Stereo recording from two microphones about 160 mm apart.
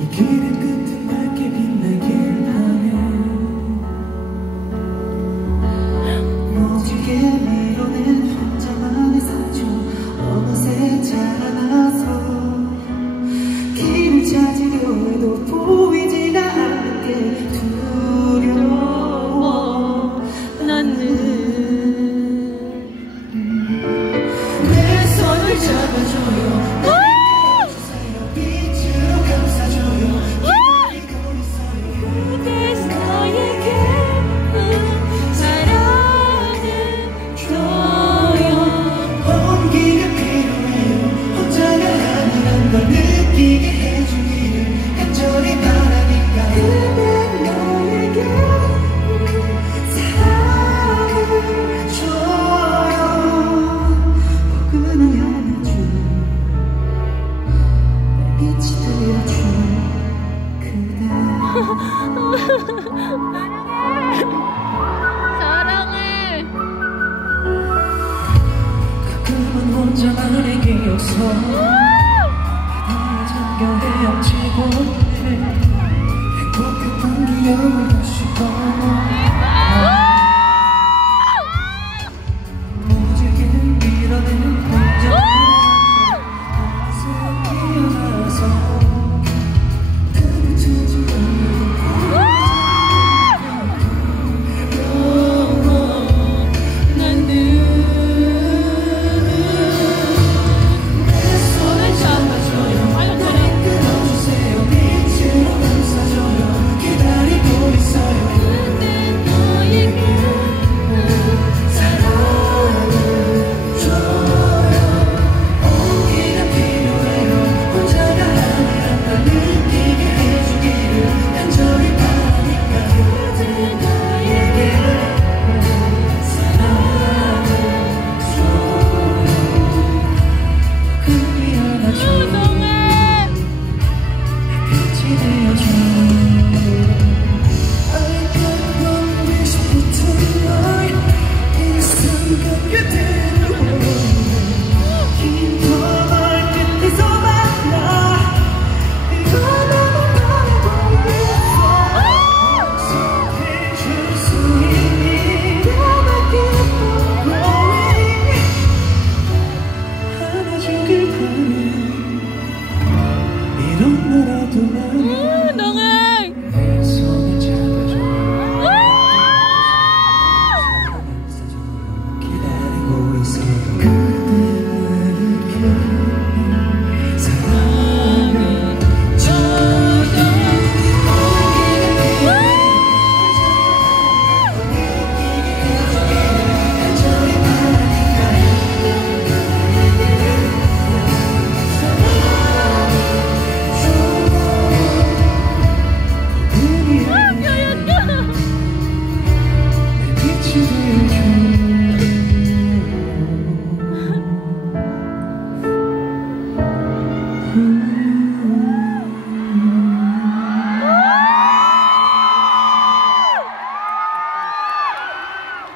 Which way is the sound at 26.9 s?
30° left (ahead or behind).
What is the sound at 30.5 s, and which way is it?
Music, 35° left (ahead or behind).